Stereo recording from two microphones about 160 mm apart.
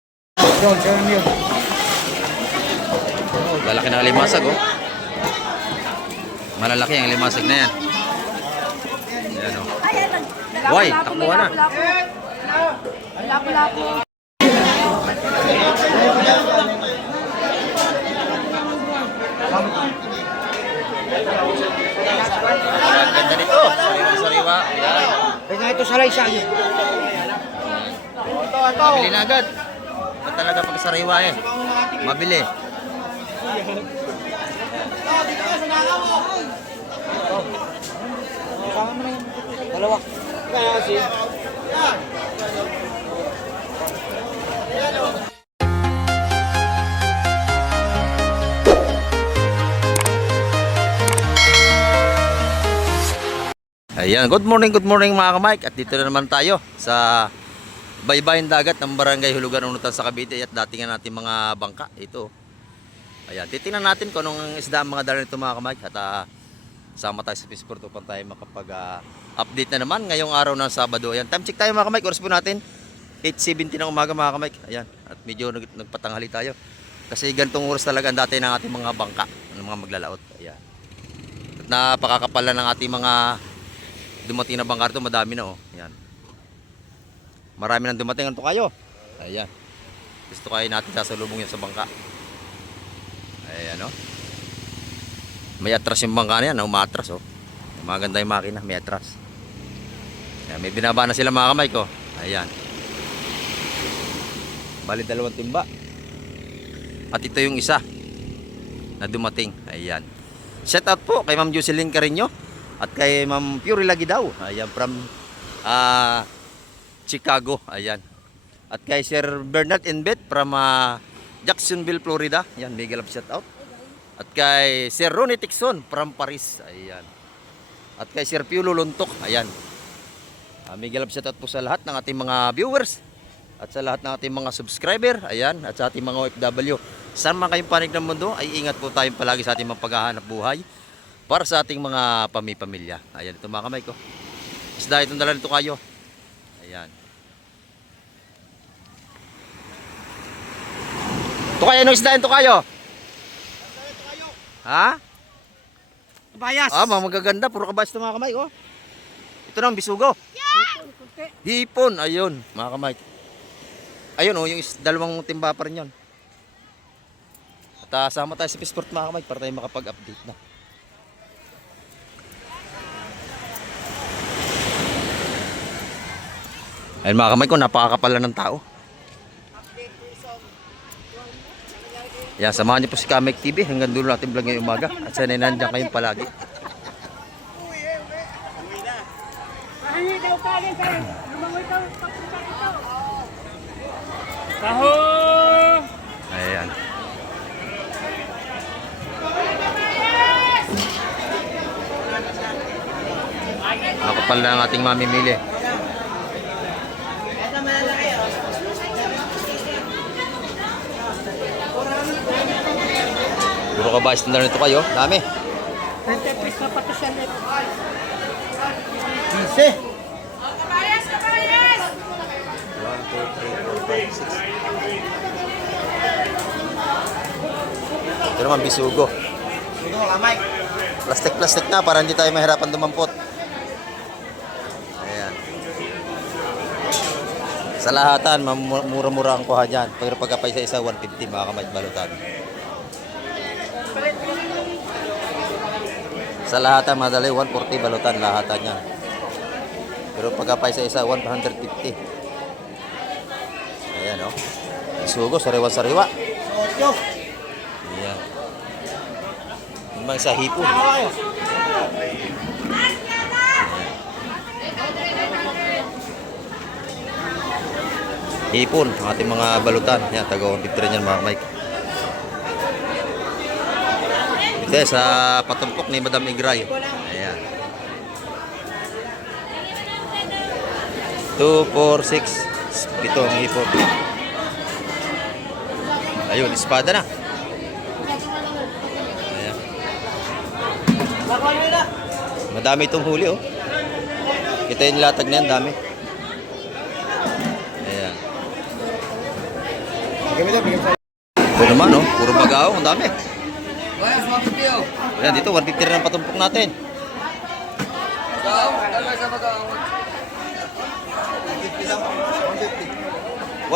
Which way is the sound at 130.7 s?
30° right (ahead or behind).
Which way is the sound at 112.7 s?
15° right (ahead or behind).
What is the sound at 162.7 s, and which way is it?
Speech, centre (ahead or behind).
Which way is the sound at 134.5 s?
15° right (ahead or behind).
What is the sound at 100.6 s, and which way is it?
Speech, 10° right (ahead or behind).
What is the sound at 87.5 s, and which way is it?
A man's voice, 15° right (ahead or behind).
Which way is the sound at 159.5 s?
20° right (ahead or behind).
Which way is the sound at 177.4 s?
10° right (ahead or behind).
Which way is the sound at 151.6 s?
35° right (ahead or behind).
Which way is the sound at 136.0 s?
25° left (ahead or behind).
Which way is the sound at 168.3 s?
40° right (ahead or behind).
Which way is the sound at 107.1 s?
5° right (ahead or behind).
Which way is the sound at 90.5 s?
5° right (ahead or behind).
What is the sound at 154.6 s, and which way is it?
Speech, 20° right (ahead or behind).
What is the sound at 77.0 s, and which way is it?
Speech, 25° right (ahead or behind).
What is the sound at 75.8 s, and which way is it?
Speech, 10° right (ahead or behind).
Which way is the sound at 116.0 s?
15° left (ahead or behind).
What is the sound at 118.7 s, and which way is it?
A man's voice, 30° right (ahead or behind).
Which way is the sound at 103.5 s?
65° right (ahead or behind).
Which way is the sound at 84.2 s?
10° right (ahead or behind).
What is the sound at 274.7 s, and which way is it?
A man's voice, 10° right (ahead or behind).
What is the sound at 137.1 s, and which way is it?
Speech, 5° right (ahead or behind).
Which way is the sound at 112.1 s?
Centre (ahead or behind).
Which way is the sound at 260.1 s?
Centre (ahead or behind).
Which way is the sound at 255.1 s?
10° right (ahead or behind).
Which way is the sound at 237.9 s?
10° right (ahead or behind).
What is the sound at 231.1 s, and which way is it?
A man's voice, 10° right (ahead or behind).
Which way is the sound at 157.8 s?
40° right (ahead or behind).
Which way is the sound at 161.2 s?
15° right (ahead or behind).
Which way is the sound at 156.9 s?
25° right (ahead or behind).